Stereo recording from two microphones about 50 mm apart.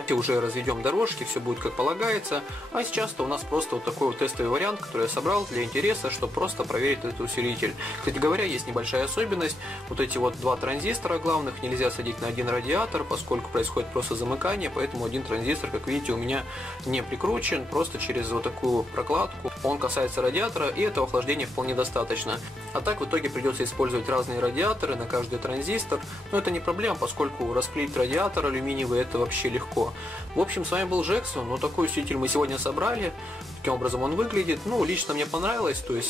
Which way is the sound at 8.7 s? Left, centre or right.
Right.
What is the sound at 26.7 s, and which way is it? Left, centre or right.
Speech, centre.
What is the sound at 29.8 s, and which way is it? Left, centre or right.
Speech, centre.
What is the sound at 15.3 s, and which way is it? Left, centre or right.
Speech, right.